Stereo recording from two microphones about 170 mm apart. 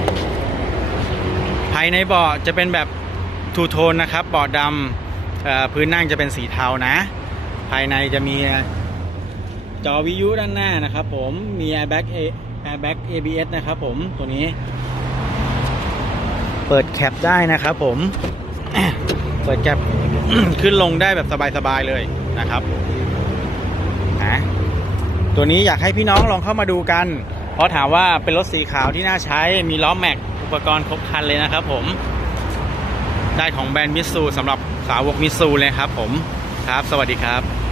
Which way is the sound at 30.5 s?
10° right (ahead or behind).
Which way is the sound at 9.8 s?
35° right (ahead or behind).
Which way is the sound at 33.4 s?
Centre (ahead or behind).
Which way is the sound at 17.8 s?
5° right (ahead or behind).